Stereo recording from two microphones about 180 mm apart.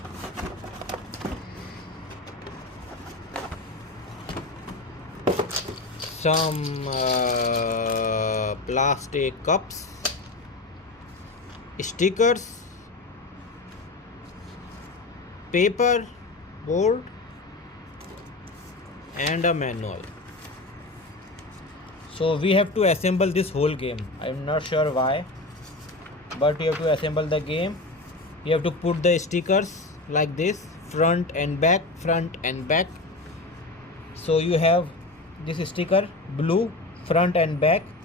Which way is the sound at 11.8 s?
40° left (ahead or behind).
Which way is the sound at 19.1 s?
45° left (ahead or behind).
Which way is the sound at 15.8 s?
40° left (ahead or behind).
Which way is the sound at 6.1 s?
35° left (ahead or behind).